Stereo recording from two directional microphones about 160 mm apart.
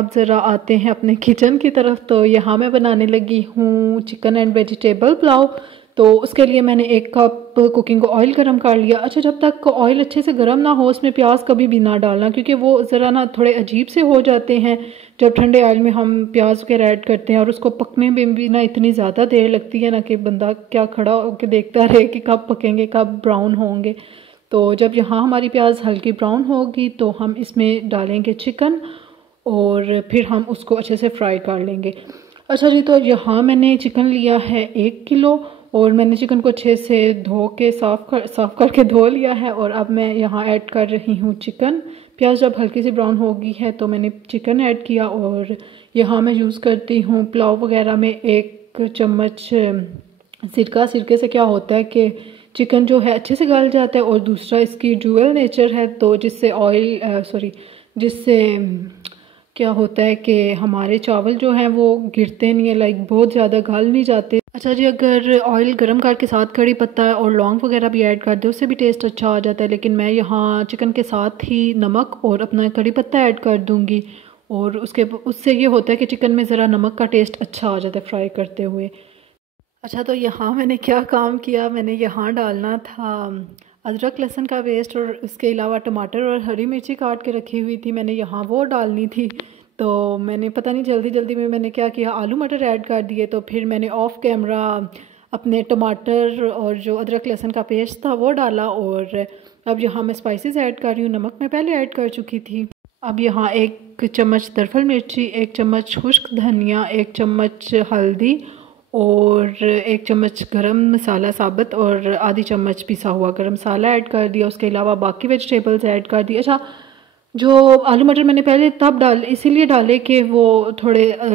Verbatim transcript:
अब ज़रा आते हैं अपने किचन की तरफ। तो यहाँ मैं बनाने लगी हूँ चिकन एंड वेजिटेबल पुलाव। तो उसके लिए मैंने एक कप कुकिंग ऑयल गरम कर लिया। अच्छा, जब तक ऑयल अच्छे से गरम ना हो उसमें प्याज कभी भी ना डालना, क्योंकि वो ज़रा ना थोड़े अजीब से हो जाते हैं जब ठंडे ऑयल में हम प्याज वगैरह ऐड करते हैं। और उसको पकने में भी ना इतनी ज़्यादा देर लगती है ना कि बंदा क्या खड़ा होकर देखता रहे कि कब पकेंगे, कब ब्राउन होंगे। तो जब यहाँ हमारी प्याज हल्की ब्राउन होगी तो हम इसमें डालेंगे चिकन और फिर हम उसको अच्छे से फ्राई कर लेंगे। अच्छा जी, तो यहाँ मैंने चिकन लिया है एक किलो और मैंने चिकन को अच्छे से धो के साफ़ कर साफ़ करके धो लिया है। और अब मैं यहाँ ऐड कर रही हूँ चिकन। प्याज जब हल्की सी ब्राउन हो गई है तो मैंने चिकन ऐड किया और यहाँ मैं यूज़ करती हूँ पुलाव वगैरह में एक चम्मच सिरका। सिरके से क्या होता है कि चिकन जो है अच्छे से गल जाता है और दूसरा इसकी ड्यूअल नेचर है, तो जिससे ऑयल सॉरी जिससे क्या होता है कि हमारे चावल जो हैं वो गिरते नहीं है, लाइक बहुत ज़्यादा गल नहीं जाते। अच्छा जी, अगर ऑयल गरम करके साथ कड़ी पत्ता और लौंग वगैरह भी ऐड कर दे उससे भी टेस्ट अच्छा आ जाता है, लेकिन मैं यहाँ चिकन के साथ ही नमक और अपना कड़ी पत्ता ऐड कर दूँगी और उसके उससे ये होता है कि चिकन में ज़रा नमक का टेस्ट अच्छा आ जाता है फ्राई करते हुए। अच्छा, तो यहाँ मैंने क्या काम किया, मैंने यहाँ डालना था अदरक लहसुन का पेस्ट और उसके अलावा टमाटर और हरी मिर्ची काट के रखी हुई थी, मैंने यहाँ वो डालनी थी। तो मैंने पता नहीं जल्दी जल्दी में मैंने क्या किया, आलू मटर ऐड कर दिए। तो फिर मैंने ऑफ कैमरा अपने टमाटर और जो अदरक लहसुन का पेस्ट था वो डाला और अब यहाँ मैं स्पाइसेस ऐड कर रही हूँ। नमक मैं पहले ऐड कर चुकी थी। अब यहाँ एक चम्मच दरफल मिर्ची, एक चम्मच खुश्क धनिया, एक चम्मच हल्दी और एक चम्मच गरम मसाला साबुत और आधी चम्मच पिसा हुआ गरम मसाला ऐड कर दिया। उसके अलावा बाकी वेजिटेबल्स ऐड कर दिए। अच्छा, जो आलू मटर मैंने पहले तब डाल इसीलिए डाले कि वो थोड़े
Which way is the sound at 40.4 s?
35° right (ahead or behind).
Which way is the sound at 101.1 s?
45° right (ahead or behind).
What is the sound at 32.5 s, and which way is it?
Speech, 30° right (ahead or behind).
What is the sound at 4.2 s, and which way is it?
A woman's voice, 35° right (ahead or behind).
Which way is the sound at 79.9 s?
55° right (ahead or behind).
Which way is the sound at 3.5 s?
20° right (ahead or behind).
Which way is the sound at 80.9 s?
60° right (ahead or behind).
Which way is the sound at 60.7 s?
40° right (ahead or behind).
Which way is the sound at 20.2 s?
40° right (ahead or behind).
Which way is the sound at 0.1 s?
45° right (ahead or behind).